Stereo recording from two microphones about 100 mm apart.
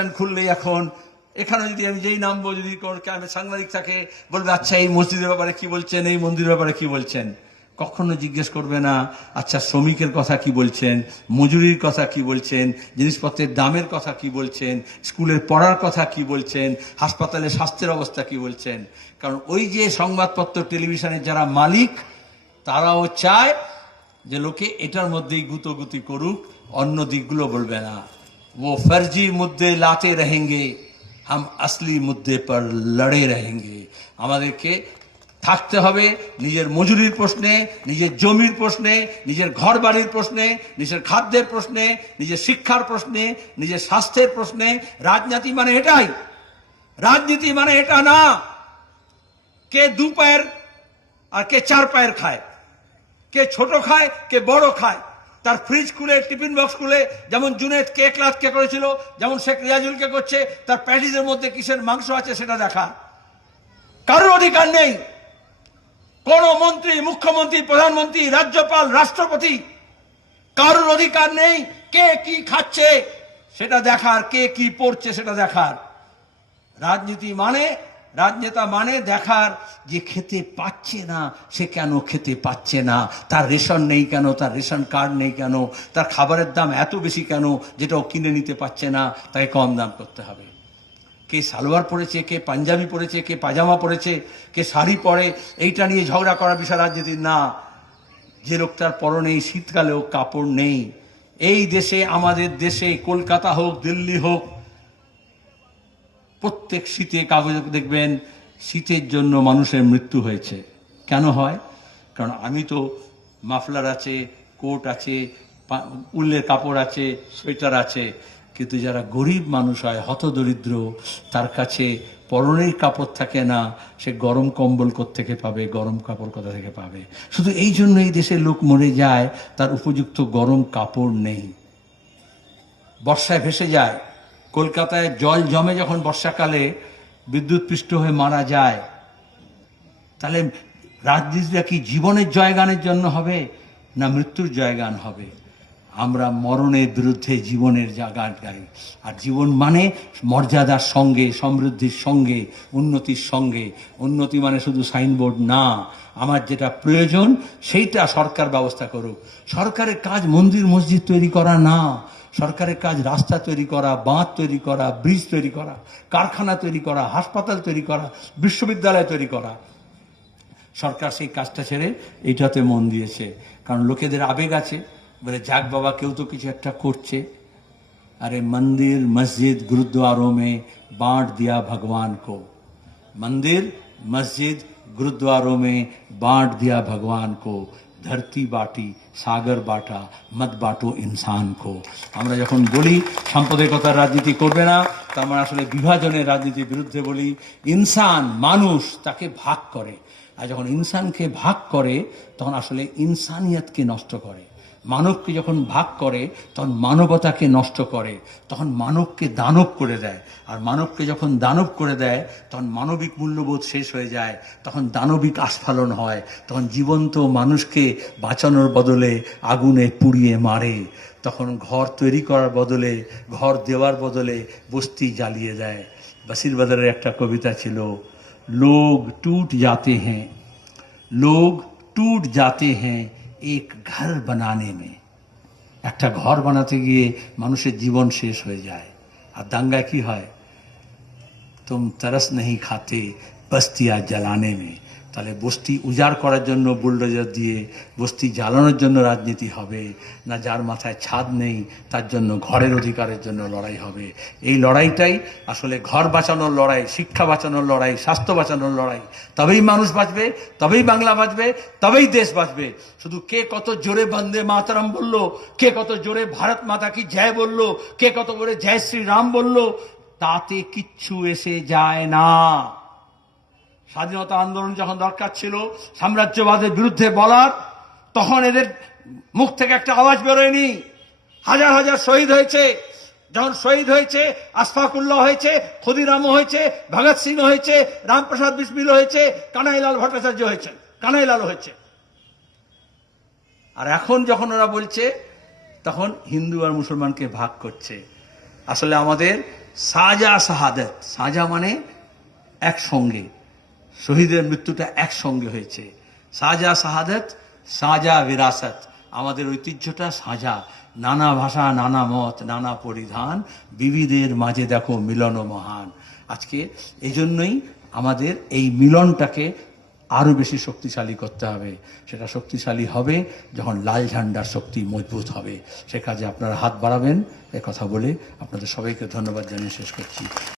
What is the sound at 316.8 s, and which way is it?
A man's voice, 45° left (ahead or behind).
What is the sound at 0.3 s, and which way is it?
A man's voice, 35° left (ahead or behind).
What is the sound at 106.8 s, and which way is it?
A man's voice, 50° left (ahead or behind).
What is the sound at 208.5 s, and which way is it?
A man's voice, 40° left (ahead or behind).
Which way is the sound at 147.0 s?
40° left (ahead or behind).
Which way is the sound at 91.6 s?
35° left (ahead or behind).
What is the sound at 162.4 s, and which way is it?
A man's voice, 40° right (ahead or behind).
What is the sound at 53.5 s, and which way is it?
A man's voice, 35° left (ahead or behind).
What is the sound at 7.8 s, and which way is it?
A man's voice, 45° left (ahead or behind).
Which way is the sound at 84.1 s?
35° left (ahead or behind).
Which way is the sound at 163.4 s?
40° left (ahead or behind).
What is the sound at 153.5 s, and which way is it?
A man's voice, 25° left (ahead or behind).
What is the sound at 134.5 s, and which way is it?
A man's voice, 35° left (ahead or behind).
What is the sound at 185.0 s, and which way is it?
A man's voice, 40° left (ahead or behind).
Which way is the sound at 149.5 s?
40° left (ahead or behind).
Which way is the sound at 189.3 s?
40° left (ahead or behind).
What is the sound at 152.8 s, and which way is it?
A man's voice, 40° right (ahead or behind).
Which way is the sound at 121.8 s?
35° left (ahead or behind).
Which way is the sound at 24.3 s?
40° left (ahead or behind).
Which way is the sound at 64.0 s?
35° left (ahead or behind).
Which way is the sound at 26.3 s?
45° left (ahead or behind).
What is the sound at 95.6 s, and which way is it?
Speech, 35° left (ahead or behind).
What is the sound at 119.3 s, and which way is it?
A man's voice, 40° left (ahead or behind).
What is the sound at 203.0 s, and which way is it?
Speech, 40° right (ahead or behind).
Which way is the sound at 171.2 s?
35° left (ahead or behind).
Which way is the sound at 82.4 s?
30° right (ahead or behind).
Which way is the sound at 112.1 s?
45° left (ahead or behind).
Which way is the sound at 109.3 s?
50° left (ahead or behind).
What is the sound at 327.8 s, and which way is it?
A man's voice, 45° left (ahead or behind).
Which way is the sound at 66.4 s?
40° left (ahead or behind).